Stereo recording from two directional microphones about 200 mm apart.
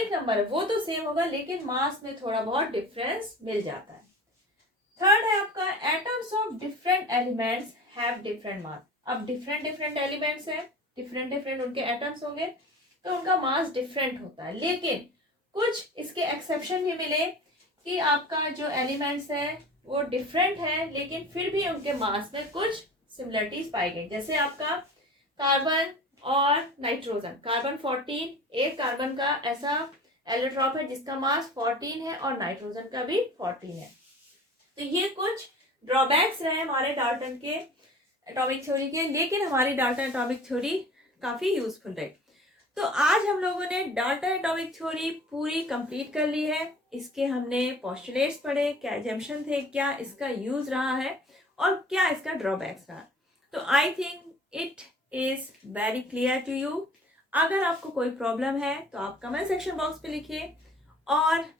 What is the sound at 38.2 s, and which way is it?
A woman's voice, 15° right (ahead or behind).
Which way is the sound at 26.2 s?
25° right (ahead or behind).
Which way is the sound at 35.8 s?
25° right (ahead or behind).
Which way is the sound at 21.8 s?
25° right (ahead or behind).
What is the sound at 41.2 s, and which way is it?
A woman's voice, centre (ahead or behind).